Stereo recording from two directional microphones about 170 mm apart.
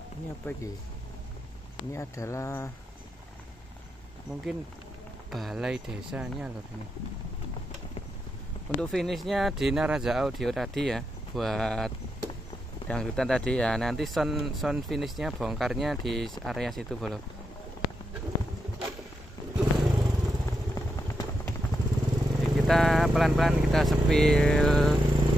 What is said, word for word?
Ini apa ini? Ini adalah mungkin balai desanya loh ini. Untuk finishnya di Naraza Audio tadi ya, buat dangdutan tadi ya. Nanti sound sound finishnya bongkarnya di area situ bolo. Jadi kita pelan-pelan kita sepil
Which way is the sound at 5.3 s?
Centre (ahead or behind).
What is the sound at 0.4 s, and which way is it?
Speech, 10° left (ahead or behind).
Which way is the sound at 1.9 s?
15° left (ahead or behind).